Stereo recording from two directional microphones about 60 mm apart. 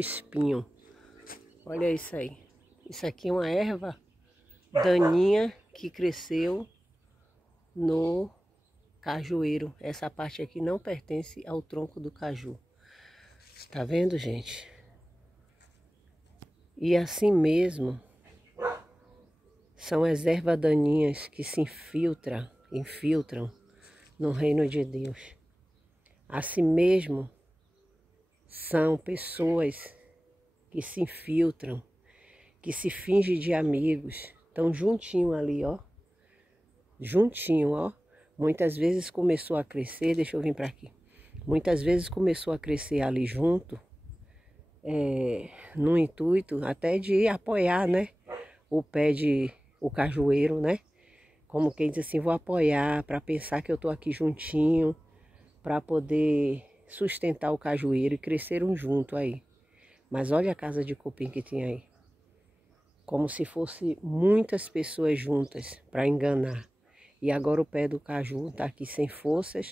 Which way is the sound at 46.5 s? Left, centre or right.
Centre.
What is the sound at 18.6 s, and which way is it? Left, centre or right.
Dog, right.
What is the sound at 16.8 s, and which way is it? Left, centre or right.
Speech, centre.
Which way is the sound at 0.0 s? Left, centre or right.
Right.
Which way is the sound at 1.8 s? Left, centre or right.
Centre.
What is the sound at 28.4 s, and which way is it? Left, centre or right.
Speech, right.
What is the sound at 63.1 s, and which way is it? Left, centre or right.
Speech, right.